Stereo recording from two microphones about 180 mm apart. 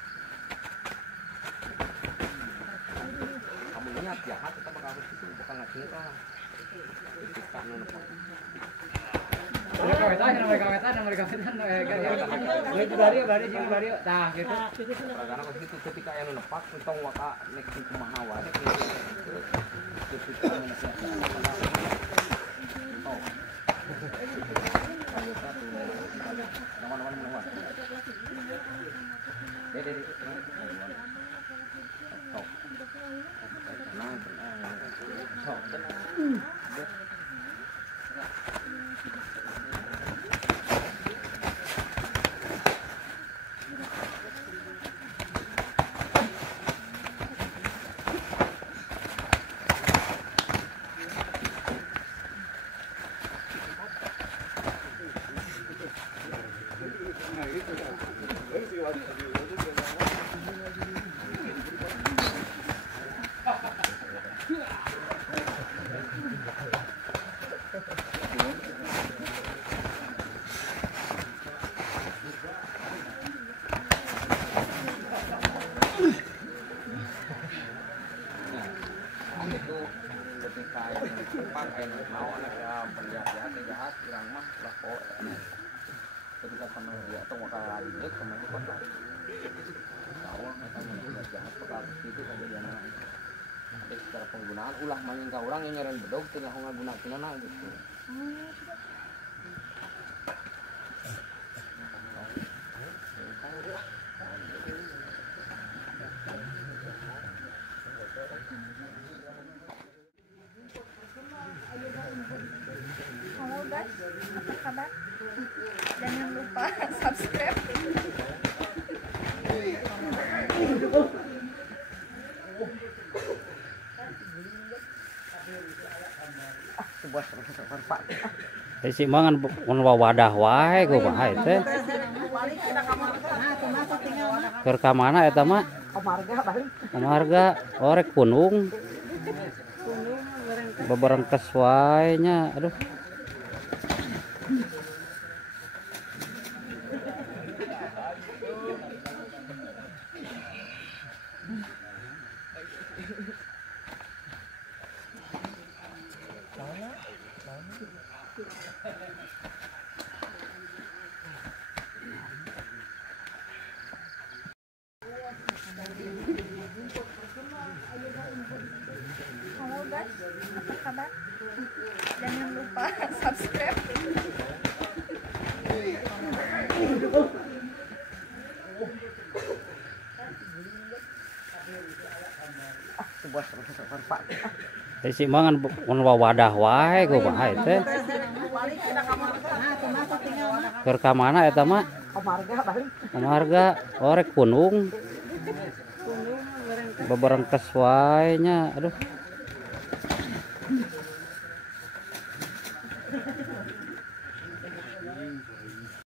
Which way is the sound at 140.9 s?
Centre (ahead or behind).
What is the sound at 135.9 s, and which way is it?
Speech, 10° left (ahead or behind).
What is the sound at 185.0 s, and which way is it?
Speech, 10° right (ahead or behind).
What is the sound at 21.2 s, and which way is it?
Speech, 10° right (ahead or behind).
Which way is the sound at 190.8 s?
Centre (ahead or behind).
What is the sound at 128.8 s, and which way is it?
Speech, 10° right (ahead or behind).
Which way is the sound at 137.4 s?
Centre (ahead or behind).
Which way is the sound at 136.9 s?
Centre (ahead or behind).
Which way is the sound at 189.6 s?
40° right (ahead or behind).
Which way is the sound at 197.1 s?
5° left (ahead or behind).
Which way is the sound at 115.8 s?
45° left (ahead or behind).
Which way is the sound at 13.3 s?
55° right (ahead or behind).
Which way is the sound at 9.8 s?
45° right (ahead or behind).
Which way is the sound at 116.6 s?
5° left (ahead or behind).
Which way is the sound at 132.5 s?
25° right (ahead or behind).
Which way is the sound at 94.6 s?
15° right (ahead or behind).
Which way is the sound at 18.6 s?
35° left (ahead or behind).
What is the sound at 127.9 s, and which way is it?
Speech, 15° left (ahead or behind).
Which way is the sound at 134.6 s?
Centre (ahead or behind).